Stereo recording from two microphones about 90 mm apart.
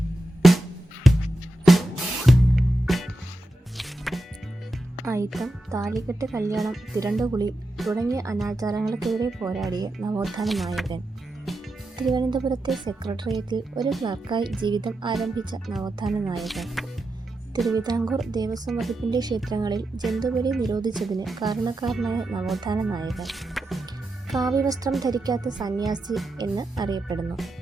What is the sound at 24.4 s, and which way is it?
Speech, 40° right (ahead or behind).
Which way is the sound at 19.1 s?
50° right (ahead or behind).